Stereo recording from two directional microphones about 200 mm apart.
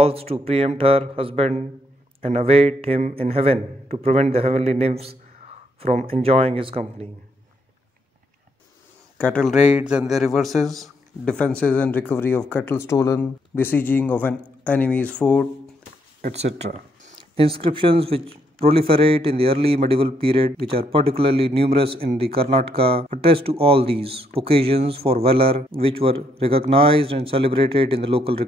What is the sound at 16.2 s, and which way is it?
Speech, 30° right (ahead or behind).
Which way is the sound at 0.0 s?
30° right (ahead or behind).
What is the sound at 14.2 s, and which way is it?
Speech, 10° left (ahead or behind).